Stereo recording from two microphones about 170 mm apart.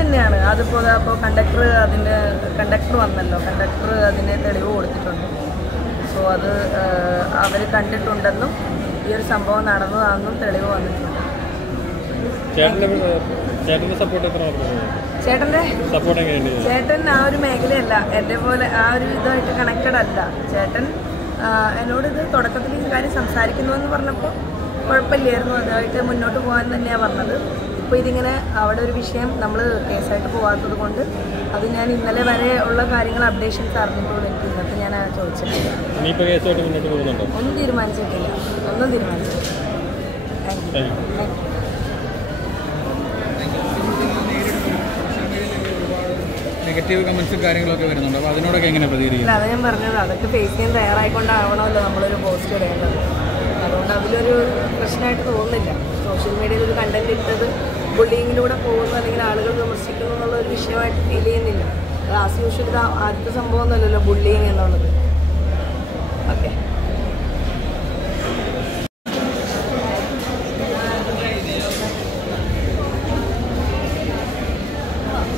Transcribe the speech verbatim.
തന്നെയാണ്. അതിപ്പോൾ അപ്പോൾ കണ്ടക്ടർ അതിൻ്റെ കണ്ടക്ടർ വന്നല്ലോ, കണ്ടക്ടർ അതിന് തെളിവ് കൊടുത്തിട്ടുണ്ട്. സോ അത് അവർ കണ്ടിട്ടുണ്ടെന്നും ഈ ഒരു സംഭവം നടന്നതാണെന്നും തെളിവ് വന്നിട്ടുണ്ട്. ചേട്ടൻ്റെ ചേട്ടൻ ആ ഒരു മേഖലയല്ല, എൻ്റെ പോലെ ആ ഒരു ഇതുമായിട്ട് കണക്റ്റഡ് അല്ല. ചേട്ടൻ എന്നോട് ഇത് തുടക്കത്തിൽ ഈ കാര്യം സംസാരിക്കുന്നു എന്ന് പറഞ്ഞപ്പോൾ കുഴപ്പമില്ലായിരുന്നു, അതുമായിട്ട് മുന്നോട്ട് പോകാൻ തന്നെയാണ് പറഞ്ഞത്. ഇപ്പോൾ ഇതിങ്ങനെ അവിടെ ഒരു വിഷയം നമ്മൾ കേസായിട്ട് പോകാത്തത് കൊണ്ട് അത് ഞാൻ ഇന്നലെ വരെ ഉള്ള കാര്യങ്ങൾ അപ്ഡേഷൻസ് അറിഞ്ഞിട്ടുള്ളൂ. എനിക്ക് ഇന്നത്തെ ഞാൻ ചോദിച്ചത് ഒന്നും തീരുമാനിച്ചിട്ടില്ല, ഒന്നും തീരുമാനിച്ചിട്ടില്ല. Thank you thank you. Negative കമന്റ്സും കാര്യങ്ങളൊക്കെ വരുന്നുണ്ട്, അപ്പോൾ അതിനോടൊക്കെ എങ്ങനെ പ്രതികരിക്കും? അത് ഞാൻ പറഞ്ഞത്, അതൊക്കെ ഫേസ് ചെയ്യാൻ തയ്യാറായിക്കൊണ്ടാവണമല്ലോ നമ്മളൊരു പോസ്റ്റ് ഇടേണ്ടത്. അതുകൊണ്ട് അതിലൊരു പ്രശ്നമായിട്ട് തോന്നുന്നില്ല. സോഷ്യൽ മീഡിയയിൽ ഒരു കണ്ടന്റ് ഇട്ടത് ബുള്ളിങ്ങിലൂടെ പോകുന്നു അല്ലെങ്കിൽ ആളുകൾ വിമർശിക്കുന്നു എന്നുള്ളൊരു വിഷയമായിട്ട് ഫീൽ ചെയ്യുന്നില്ല. അത് ആസ് യൂഷ്വൽ ഇത് ആദ്യത്തെ സംഭവം ഒന്നുമല്ലല്ലോ ബുള്ളിങ് എന്നുള്ളത്. ഓക്കെ.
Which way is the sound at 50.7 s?
20° left (ahead or behind).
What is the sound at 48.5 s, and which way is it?
A man's voice, 55° left (ahead or behind).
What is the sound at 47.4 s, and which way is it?
Speech, 90° left.